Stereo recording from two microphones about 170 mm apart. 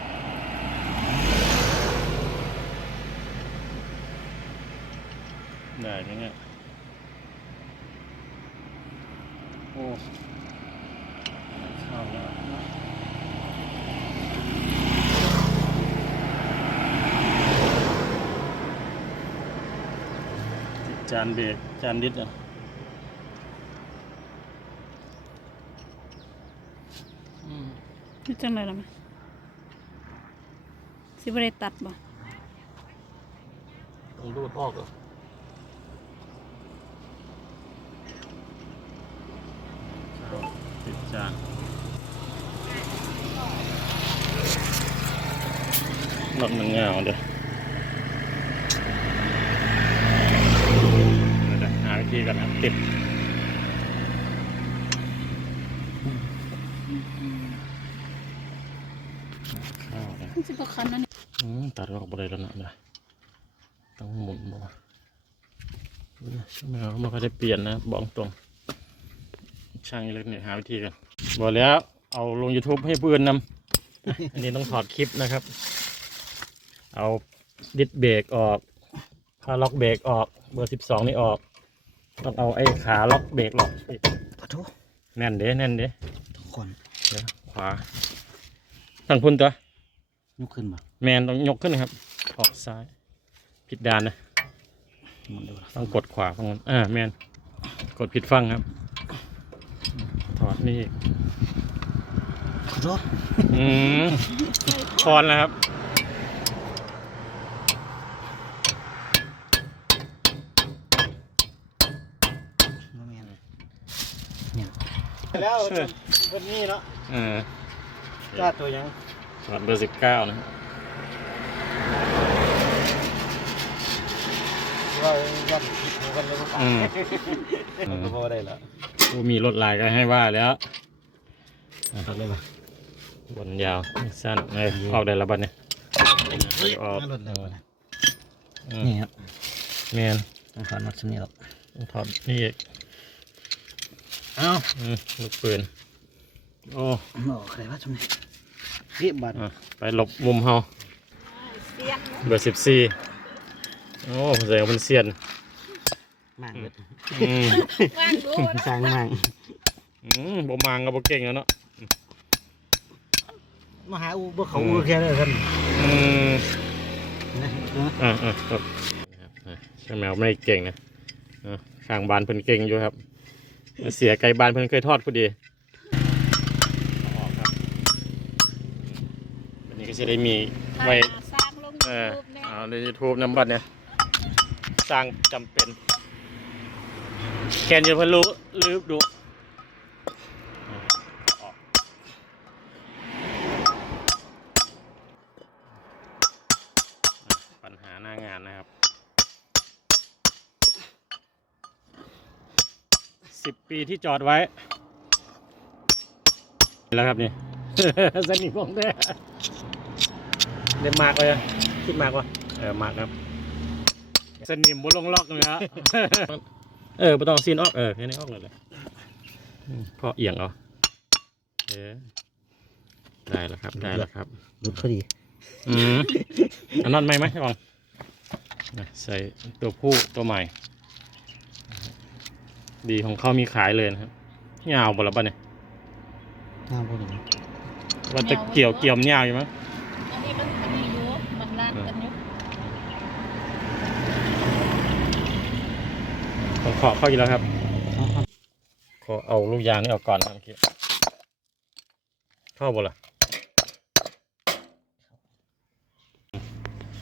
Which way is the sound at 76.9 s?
5° right (ahead or behind).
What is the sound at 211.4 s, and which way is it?
Single-lens reflex camera, 50° right (ahead or behind).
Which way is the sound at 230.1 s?
5° left (ahead or behind).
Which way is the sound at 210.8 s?
20° left (ahead or behind).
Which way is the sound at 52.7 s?
75° left (ahead or behind).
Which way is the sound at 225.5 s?
5° left (ahead or behind).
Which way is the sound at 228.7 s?
5° left (ahead or behind).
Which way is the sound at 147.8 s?
20° left (ahead or behind).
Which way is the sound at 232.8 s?
5° left (ahead or behind).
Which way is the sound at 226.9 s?
5° right (ahead or behind).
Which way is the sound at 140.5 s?
5° right (ahead or behind).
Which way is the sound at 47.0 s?
45° right (ahead or behind).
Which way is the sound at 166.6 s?
70° right (ahead or behind).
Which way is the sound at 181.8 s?
10° right (ahead or behind).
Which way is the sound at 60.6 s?
55° left (ahead or behind).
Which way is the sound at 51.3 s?
85° left.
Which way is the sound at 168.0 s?
5° right (ahead or behind).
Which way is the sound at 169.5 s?
10° left (ahead or behind).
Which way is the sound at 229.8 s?
15° left (ahead or behind).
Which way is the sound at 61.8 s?
5° left (ahead or behind).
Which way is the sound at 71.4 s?
5° right (ahead or behind).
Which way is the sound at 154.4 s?
5° right (ahead or behind).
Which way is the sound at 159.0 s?
Centre (ahead or behind).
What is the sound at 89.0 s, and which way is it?
Speech, 5° right (ahead or behind).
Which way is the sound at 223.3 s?
5° left (ahead or behind).